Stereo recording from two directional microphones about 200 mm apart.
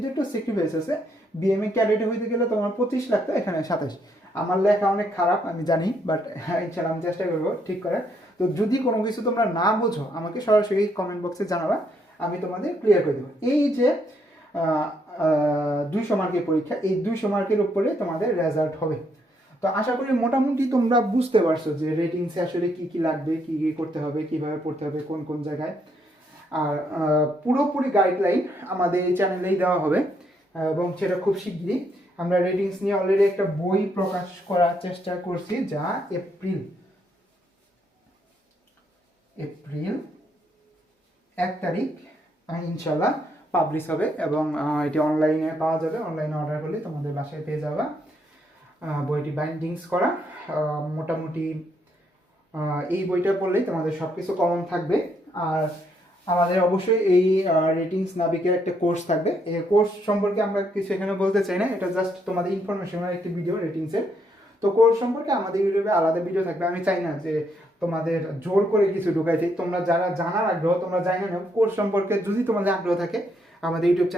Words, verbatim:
একটু স্যাক্রিফাইস আছে, বিএমএ ক্যাডেটে হইতে গেলে তোমার পঁচিশ লাগতো, এখানে সাতাশ। আমার লেখা অনেক খারাপ আমি জানি, বাট ইনশাআল্লাহ আমি চেষ্টা করবো ঠিক করে। তো যদি কোনো কিছু তোমরা না বোঝো আমাকে সরাসরি কমেন্ট বক্সে জানাবা, আমি তোমাদের ক্লিয়ার করে দেবো। এই যে দুইশো মার্কের পরীক্ষা, এই দুইশো মার্কের উপরে তোমাদের রেজাল্ট হবে। তো আশা করি মোটামুটি তোমরা বুঝতে পারছো যে রেটিংসে আসলে কি কি লাগবে, কি কি করতে হবে, কিভাবে পড়তে হবে, কোন কোন জায়গায়। আর পুরোপুরি গাইডলাইন আমাদের এই চ্যানেলেই দেওয়া হবে এবং সেটা খুব শিগগিরই। আমরা রেটিংস নিয়ে অলরেডি একটা বই প্রকাশ করার চেষ্টা করছি, যা এপ্রিল এপ্রিল এক তারিখ ইনশাল্লাহ পাবলিশ হবে এবং এটি অনলাইনে পাওয়া যাবে। অনলাইনে অর্ডার করলে তোমাদের বাসায় পেয়ে যাবা। বইটি বাইন্ডিংস করা, মোটামুটি এই বইটা পড়লেই তোমাদের সব কিছু কমন থাকবে। আর আমাদের অবশ্যই এই রেটিংস নাবিকের একটা কোর্স থাকবে। এই কোর্স সম্পর্কে আমরা কিছু এখানে বলতে চাই না, এটা জাস্ট তোমাদের ইনফরমেশনের একটি ভিডিও রেটিংসের। তো কোর্স সম্পর্কে আমাদের ইউটিউবে আলাদা ভিডিও থাকবে। আমি চাই না যে তোমাদের জোর করে কিছু ঢুকাইতে, তোমরা যারা জানার আগ্রহ তোমরা জানো না কোর্স সম্পর্কে, যদি তোমাদের আগ্রহ থাকে আমাদের ইউটিউব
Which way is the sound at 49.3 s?
5° right (ahead or behind).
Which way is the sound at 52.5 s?
10° right (ahead or behind).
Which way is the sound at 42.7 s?
15° left (ahead or behind).